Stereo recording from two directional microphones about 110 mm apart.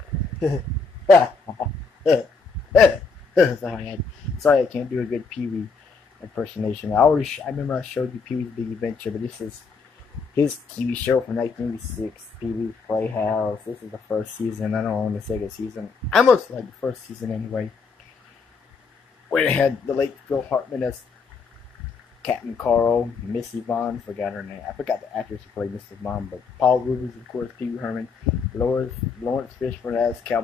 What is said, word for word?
Sorry, I, sorry, I can't do a good Pee-wee impersonation. I already, sh I remember I showed you Pee-wee's Big Adventure, but this is his T V show from nineteen eighty-six, Pee-wee's Playhouse. This is the first season. I don't own the second season. I almost like the first season anyway. Where it had the late Phil Hartman as Captain Carl, Missy Vaughn, forgot her name. I forgot the actress who played Missus Vaughn, but Paul Reubens, of course, Pee-wee Herman, Lawrence, Lawrence Fishburne as Cowboy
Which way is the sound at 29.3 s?
15° left (ahead or behind).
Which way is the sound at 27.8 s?
15° left (ahead or behind).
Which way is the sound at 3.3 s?
5° left (ahead or behind).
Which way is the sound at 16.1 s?
Centre (ahead or behind).